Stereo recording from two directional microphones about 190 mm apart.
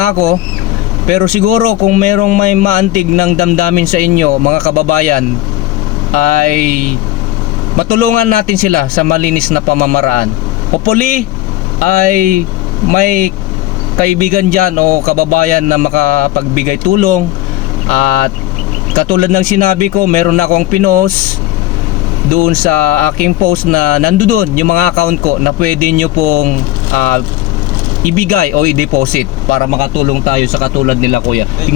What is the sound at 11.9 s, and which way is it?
Speech, 45° right (ahead or behind).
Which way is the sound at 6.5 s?
45° right (ahead or behind).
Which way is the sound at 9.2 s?
45° right (ahead or behind).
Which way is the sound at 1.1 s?
45° right (ahead or behind).